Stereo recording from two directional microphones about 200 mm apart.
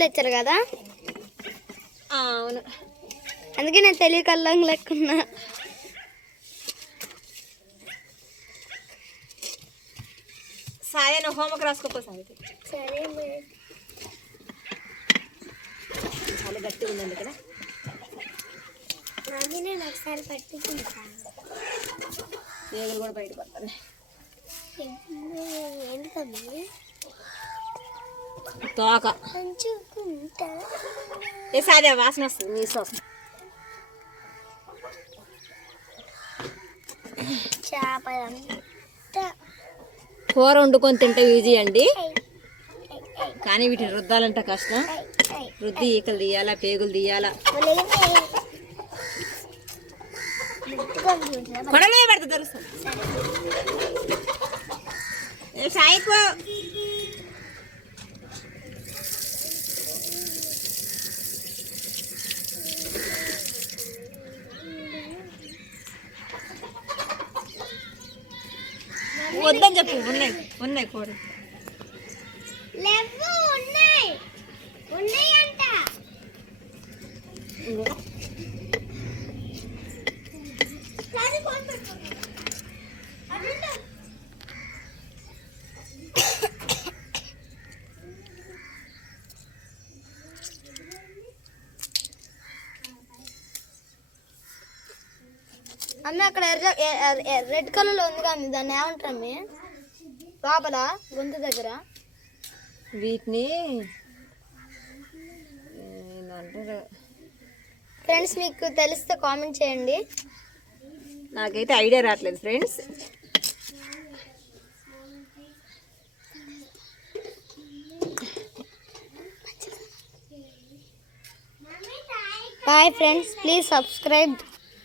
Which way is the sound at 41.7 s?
25° right (ahead or behind).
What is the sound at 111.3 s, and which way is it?
A woman's voice, 5° left (ahead or behind).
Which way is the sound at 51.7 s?
40° right (ahead or behind).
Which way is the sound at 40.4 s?
25° right (ahead or behind).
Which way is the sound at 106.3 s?
15° right (ahead or behind).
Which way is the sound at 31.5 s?
30° right (ahead or behind).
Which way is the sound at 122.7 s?
25° left (ahead or behind).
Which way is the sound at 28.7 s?
25° right (ahead or behind).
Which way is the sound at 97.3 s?
10° left (ahead or behind).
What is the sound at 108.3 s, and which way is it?
A woman's voice, 10° left (ahead or behind).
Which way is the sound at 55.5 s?
10° right (ahead or behind).